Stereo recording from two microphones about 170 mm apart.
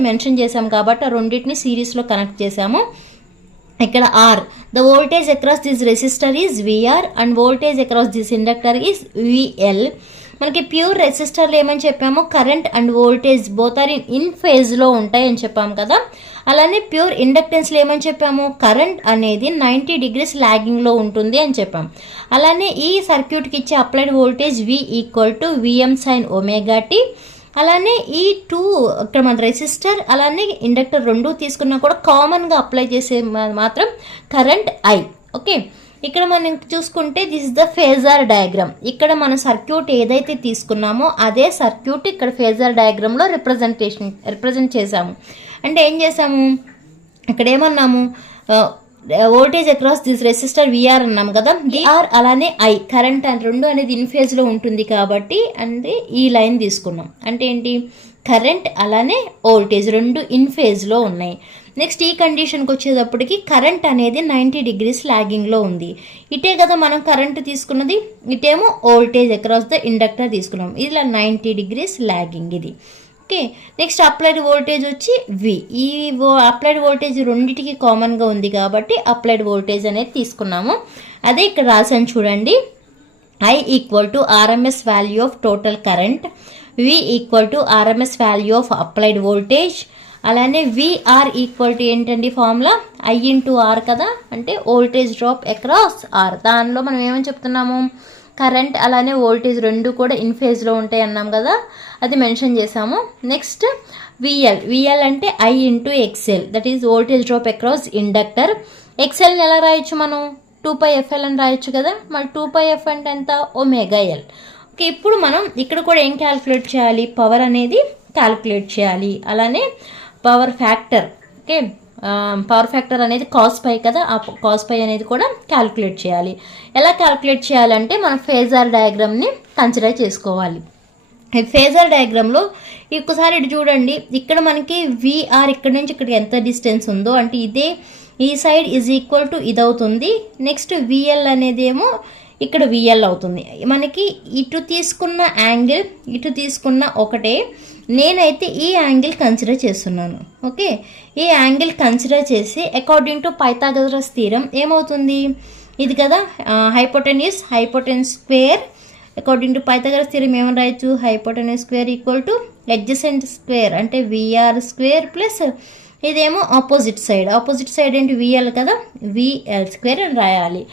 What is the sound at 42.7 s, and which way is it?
A woman's voice, 25° right (ahead or behind).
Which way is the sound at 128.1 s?
25° right (ahead or behind).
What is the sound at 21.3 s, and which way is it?
A woman's voice, 35° right (ahead or behind).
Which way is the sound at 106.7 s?
35° right (ahead or behind).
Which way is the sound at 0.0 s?
35° right (ahead or behind).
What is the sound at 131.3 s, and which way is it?
A woman's voice, 45° right (ahead or behind).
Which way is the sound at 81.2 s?
40° right (ahead or behind).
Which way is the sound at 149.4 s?
50° right (ahead or behind).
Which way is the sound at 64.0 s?
45° right (ahead or behind).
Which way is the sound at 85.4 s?
40° right (ahead or behind).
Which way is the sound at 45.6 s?
40° right (ahead or behind).